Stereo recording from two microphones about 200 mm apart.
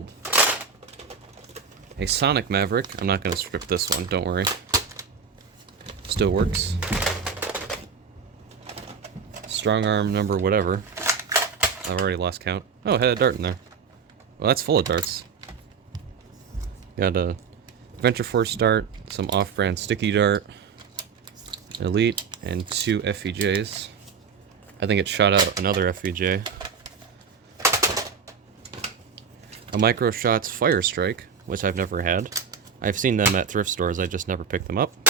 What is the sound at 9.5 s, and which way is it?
Speech, 60° right (ahead or behind).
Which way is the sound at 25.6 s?
45° right (ahead or behind).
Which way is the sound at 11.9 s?
55° right (ahead or behind).